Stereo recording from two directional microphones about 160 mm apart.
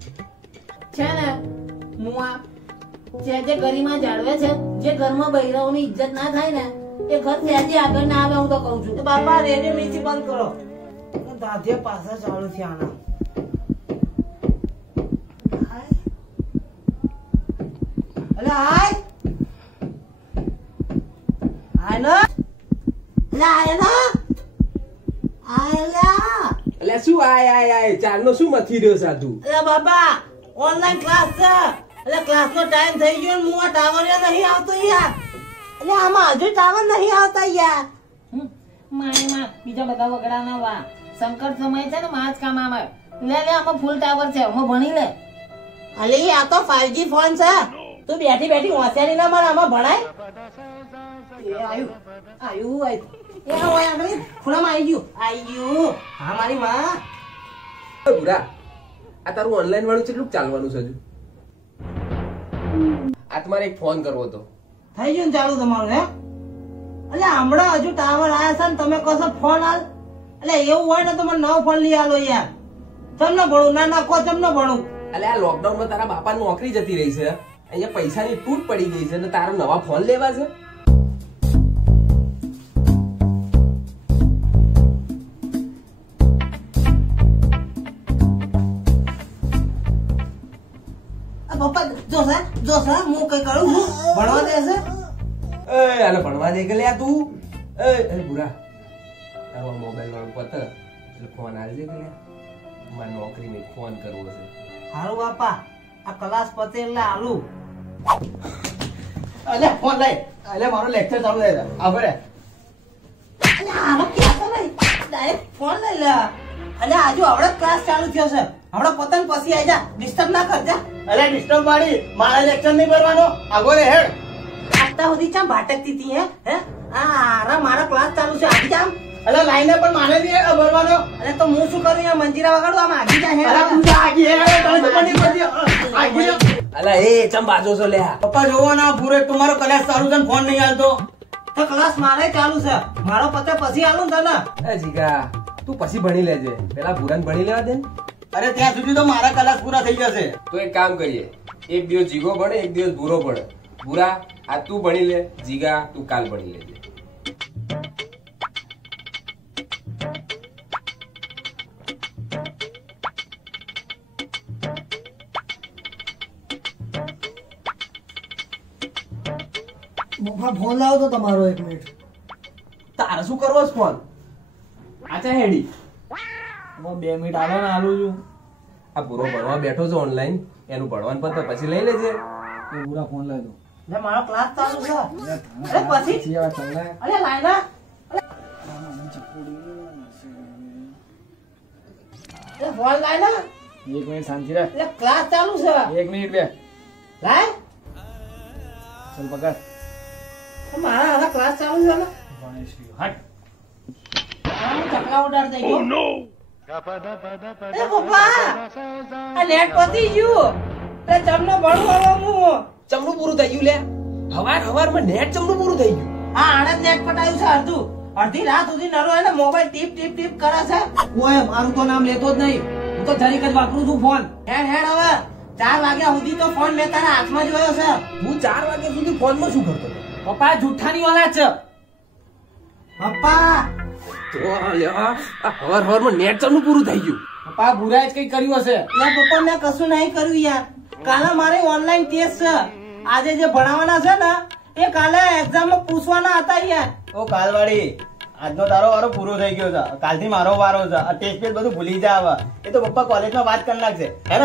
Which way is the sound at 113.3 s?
Centre (ahead or behind).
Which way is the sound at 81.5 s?
Centre (ahead or behind).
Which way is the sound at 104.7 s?
Centre (ahead or behind).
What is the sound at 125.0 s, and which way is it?
A woman's voice, 10° right (ahead or behind).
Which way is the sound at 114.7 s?
Centre (ahead or behind).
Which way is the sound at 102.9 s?
Centre (ahead or behind).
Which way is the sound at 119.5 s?
10° right (ahead or behind).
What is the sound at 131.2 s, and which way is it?
A woman's voice, 5° right (ahead or behind).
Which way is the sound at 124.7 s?
Centre (ahead or behind).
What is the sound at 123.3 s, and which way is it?
Speech, 5° left (ahead or behind).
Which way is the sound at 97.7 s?
Centre (ahead or behind).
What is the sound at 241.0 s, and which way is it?
Speech, centre (ahead or behind).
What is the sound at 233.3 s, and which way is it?
A child's voice, 20° left (ahead or behind).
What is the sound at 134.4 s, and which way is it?
Speech, centre (ahead or behind).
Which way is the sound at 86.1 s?
Centre (ahead or behind).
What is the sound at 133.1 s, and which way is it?
Speech, centre (ahead or behind).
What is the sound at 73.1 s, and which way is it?
Speech, 10° right (ahead or behind).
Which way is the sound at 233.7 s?
Centre (ahead or behind).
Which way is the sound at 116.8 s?
10° right (ahead or behind).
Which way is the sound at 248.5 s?
Centre (ahead or behind).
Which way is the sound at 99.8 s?
Centre (ahead or behind).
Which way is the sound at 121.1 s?
5° left (ahead or behind).